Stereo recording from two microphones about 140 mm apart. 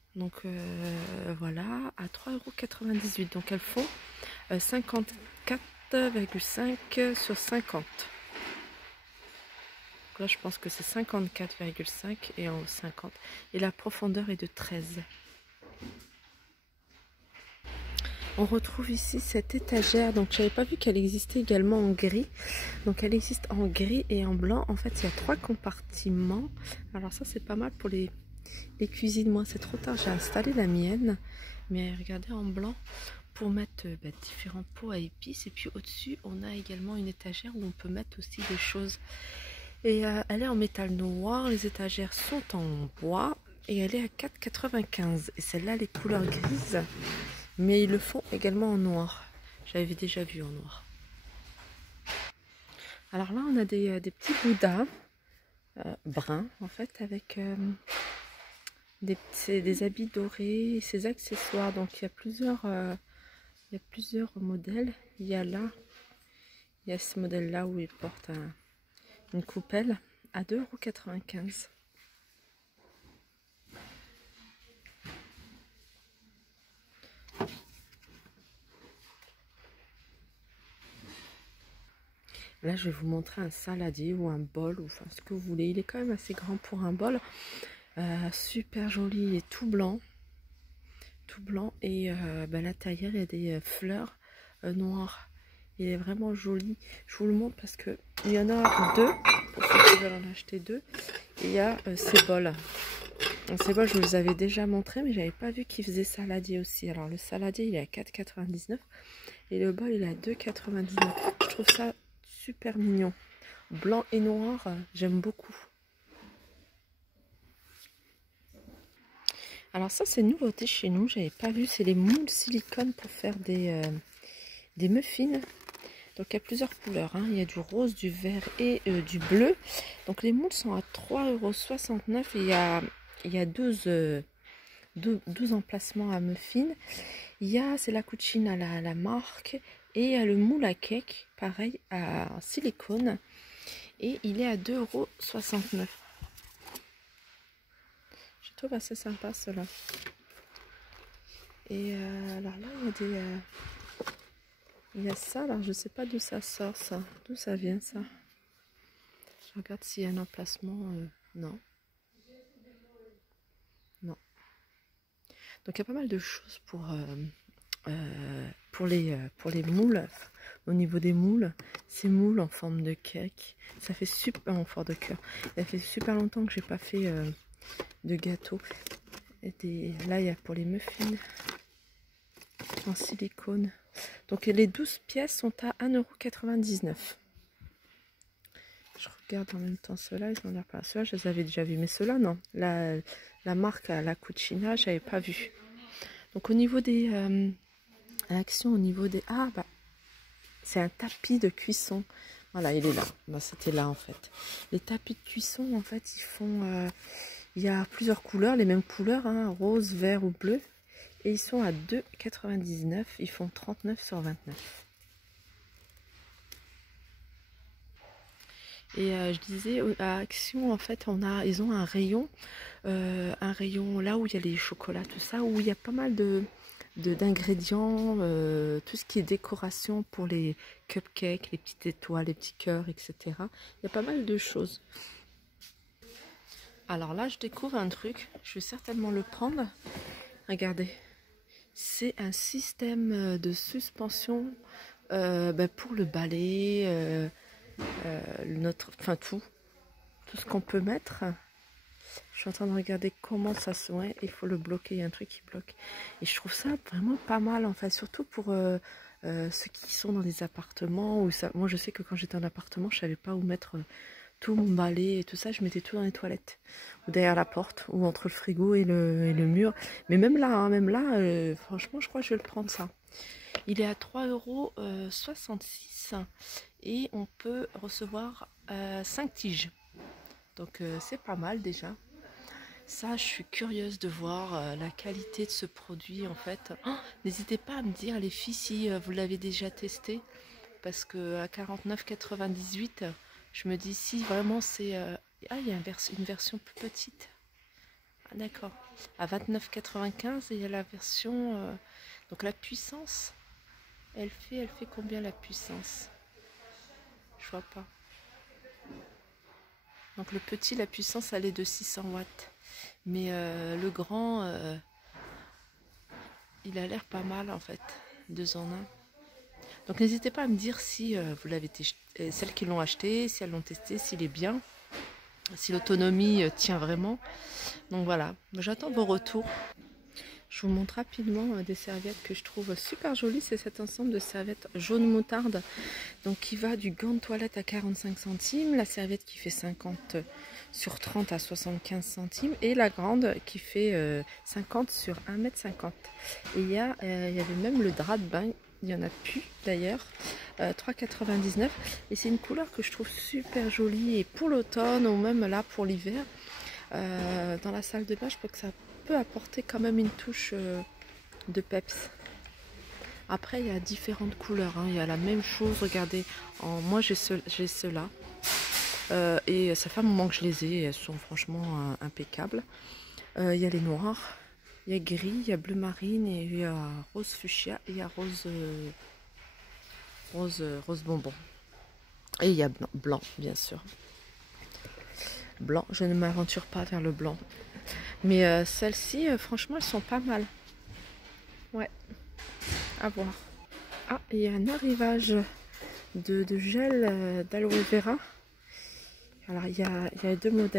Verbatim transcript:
Donc euh, voilà, à trois euros quatre-vingt-dix-huit. Donc elles font euh, cinquante-quatre virgule cinq sur cinquante. Là je pense que c'est cinquante-quatre virgule cinq et en haut cinquante. Et la profondeur est de treize. On retrouve ici cette étagère, donc je n'avais pas vu qu'elle existait également en gris. Donc elle existe en gris et en blanc. En fait il y a trois compartiments. Alors ça c'est pas mal pour les, les cuisines. Moi c'est trop tard, j'ai installé la mienne. Mais regardez, en blanc pour mettre bah, différents pots à épices. Et puis au-dessus on a également une étagère où on peut mettre aussi des choses. Et euh, elle est en métal noir, les étagères sont en bois. Et elle est à quatre euros quatre-vingt-quinze. Et celle-là les couleurs grises. Mais ils le font également en noir. J'avais déjà vu en noir. Alors là, on a des, des petits bouddhas euh, bruns, en fait, avec euh, des, des habits dorés, ces accessoires. Donc, il y a plusieurs, euh, il y a plusieurs modèles. Il y a là, il y a ce modèle-là où il porte un, une coupelle à deux euros quatre-vingt-quinze. Là, je vais vous montrer un saladier ou un bol, ou enfin ce que vous voulez. Il est quand même assez grand pour un bol. Euh, super joli, il est tout blanc. Tout blanc. Et euh, ben, à l'intérieur, il y a des euh, fleurs euh, noires. Il est vraiment joli. Je vous le montre parce que il y en a deux. Pour ceux qui veulent en acheter deux. Et il y a euh, ces bols. Donc, ces bols, je vous les avais déjà montrés, mais je n'avais pas vu qu'ils faisaient saladier aussi. Alors, le saladier, il est à quatre euros quatre-vingt-dix-neuf. Et le bol, il est à deux euros quatre-vingt-dix-neuf. Je trouve ça super mignon, blanc et noir, j'aime beaucoup. Alors ça c'est une nouveauté chez nous, j'avais pas vu, c'est les moules silicone pour faire des, euh, des muffins. Donc il y a plusieurs couleurs, hein. Il y a du rose, du vert et euh, du bleu. Donc les moules sont à trois euros soixante-neuf et il y a, il y a douze, euh, douze emplacements à muffins. Il y a, c'est la cucina, la, la marque. Et il y a le moule à cake, pareil, à silicone. Et il est à deux euros soixante-neuf. Je trouve assez sympa cela. Et euh, alors là, il y a des... Euh, il y a ça, alors je ne sais pas d'où ça sort, ça. D'où ça vient, ça. Je regarde s'il y a un emplacement. Euh, non. Non. Donc il y a pas mal de choses pour... Euh, Euh, pour les euh, pour les moules. Au niveau des moules, ces moules en forme de cake, ça fait super en forme de cœur. Ça fait super longtemps que j'ai pas fait euh, de gâteau. Et des, là il y a pour les muffins en silicone. Donc les douze pièces sont à un euro quatre-vingt-dix-neuf. Je regarde en même temps ceux-là, ils ont l'air pas. Ceux-là je les avais déjà vus, mais ceux-là non. La, la marque à la Cucina, j'avais pas vu. Donc au niveau des euh, actions, au niveau des... Ah bah, c'est un tapis de cuisson. Voilà, il est là. Bah, c'était là en fait. Les tapis de cuisson, en fait, ils font... Euh, il y a plusieurs couleurs, les mêmes couleurs, hein, rose, vert ou bleu. Et ils sont à deux euros quatre-vingt-dix-neuf. Ils font trente-neuf sur vingt-neuf. Et euh, je disais, à Action, en fait, on a, ils ont un rayon, euh, un rayon là où il y a les chocolats, tout ça, où il y a pas mal de d'ingrédients, euh, tout ce qui est décoration pour les cupcakes, les petites étoiles, les petits cœurs, et cetera. Il y a pas mal de choses. Alors là, je découvre un truc, je vais certainement le prendre. Regardez, c'est un système de suspension euh, ben pour le balai, euh, euh, notre, enfin tout, tout ce qu'on peut mettre. Je suis en train de regarder comment ça se met. Il faut le bloquer, il y a un truc qui bloque. Et je trouve ça vraiment pas mal, en fait, surtout pour euh, euh, ceux qui sont dans des appartements. Où ça... Moi, je sais que quand j'étais en appartement, je savais pas où mettre euh, tout mon balai et tout ça. Je mettais tout dans les toilettes, ou derrière la porte, ou entre le frigo et le, et le mur. Mais même là, hein, même là, euh, franchement, je crois que je vais le prendre ça. Il est à trois euros soixante-six et on peut recevoir euh, cinq tiges. Donc euh, c'est pas mal déjà. Ça, je suis curieuse de voir euh, la qualité de ce produit en fait. Oh, n'hésitez pas à me dire les filles si euh, vous l'avez déjà testé. Parce que à quarante-neuf quatre-vingt-dix-huit, je me dis si vraiment c'est... Euh... Ah, il y a une, vers une version plus petite. Ah d'accord. À vingt-neuf quatre-vingt-quinze, il y a la version... Euh... Donc la puissance, elle fait, elle fait combien la puissance? Je vois pas. Donc le petit, la puissance, elle est de six cents watts. Mais euh, le grand, euh, il a l'air pas mal en fait. Deux en un. Donc n'hésitez pas à me dire si euh, vous l'avez testé, celles qui l'ont acheté, si elles l'ont testé, s'il est bien. Si l'autonomie euh, tient vraiment. Donc voilà, j'attends vos retours. Je vous montre rapidement des serviettes que je trouve super jolies. C'est cet ensemble de serviettes jaune moutarde. Donc qui va du gant de toilette à quarante-cinq centimes. La serviette qui fait cinquante sur trente à soixante-quinze centimes. Et la grande qui fait euh, cinquante sur un mètre cinquante. Et il y, a, euh, il y avait même le drap de bain. Il n'y en a plus d'ailleurs. Euh, trois quatre-vingt-dix-neuf. Et c'est une couleur que je trouve super jolie. Et pour l'automne ou même là pour l'hiver. Euh, dans la salle de bain, je crois que ça peut apporter quand même une touche euh, de peps. Après il y a différentes couleurs, hein. Il y a la même chose, regardez, en, moi j'ai ce, j'ai ceux-là euh, et ça fait un moment que je les ai, elles sont franchement euh, impeccables. Euh, il y a les noirs, il y a gris, il y a bleu marine, et il y a rose fuchsia et il y a rose euh, rose, rose bonbon, et il y a blanc, blanc bien sûr. Blanc, je ne m'aventure pas vers le blanc. Mais euh, celles-ci, euh, franchement, elles sont pas mal. Ouais, à voir. Ah, il y a un arrivage de, de gel euh, d'aloe vera. Alors, il y a, il y a deux modèles.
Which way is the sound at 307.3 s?
5° left (ahead or behind).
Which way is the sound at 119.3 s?
10° left (ahead or behind).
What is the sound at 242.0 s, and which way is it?
Speech, 5° left (ahead or behind).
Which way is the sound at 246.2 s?
5° right (ahead or behind).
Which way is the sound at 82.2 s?
10° left (ahead or behind).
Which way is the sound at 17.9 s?
10° left (ahead or behind).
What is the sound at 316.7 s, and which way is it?
Speech, 5° left (ahead or behind).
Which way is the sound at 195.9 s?
5° right (ahead or behind).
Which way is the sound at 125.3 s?
5° left (ahead or behind).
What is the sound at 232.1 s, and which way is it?
Speech, 25° left (ahead or behind).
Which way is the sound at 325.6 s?
10° left (ahead or behind).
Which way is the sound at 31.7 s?
10° left (ahead or behind).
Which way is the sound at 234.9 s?
20° left (ahead or behind).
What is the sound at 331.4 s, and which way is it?
Speech, 15° right (ahead or behind).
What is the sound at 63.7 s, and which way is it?
Speech, 10° right (ahead or behind).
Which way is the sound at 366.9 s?
15° left (ahead or behind).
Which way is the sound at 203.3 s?
35° left (ahead or behind).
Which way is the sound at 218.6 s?
5° left (ahead or behind).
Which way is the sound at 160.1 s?
10° right (ahead or behind).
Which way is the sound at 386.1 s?
10° left (ahead or behind).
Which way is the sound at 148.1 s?
5° left (ahead or behind).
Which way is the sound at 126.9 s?
5° left (ahead or behind).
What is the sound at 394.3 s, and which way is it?
Speech, 15° left (ahead or behind).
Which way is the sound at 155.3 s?
25° left (ahead or behind).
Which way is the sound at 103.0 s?
Centre (ahead or behind).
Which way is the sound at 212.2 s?
10° left (ahead or behind).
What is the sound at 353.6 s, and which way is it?
Speech, 10° left (ahead or behind).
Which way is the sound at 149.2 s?
15° right (ahead or behind).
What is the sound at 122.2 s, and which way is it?
Speech, 15° left (ahead or behind).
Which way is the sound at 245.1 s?
10° right (ahead or behind).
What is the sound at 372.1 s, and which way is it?
Speech, 20° left (ahead or behind).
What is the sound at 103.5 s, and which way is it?
Speech, 10° left (ahead or behind).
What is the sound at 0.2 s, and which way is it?
Speech, 10° left (ahead or behind).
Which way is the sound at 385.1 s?
20° left (ahead or behind).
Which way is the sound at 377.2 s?
15° left (ahead or behind).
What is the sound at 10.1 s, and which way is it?
Speech, 15° left (ahead or behind).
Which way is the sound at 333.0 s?
5° left (ahead or behind).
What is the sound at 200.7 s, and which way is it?
Speech, 15° left (ahead or behind).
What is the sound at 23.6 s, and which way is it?
Speech, 15° left (ahead or behind).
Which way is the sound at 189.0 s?
20° left (ahead or behind).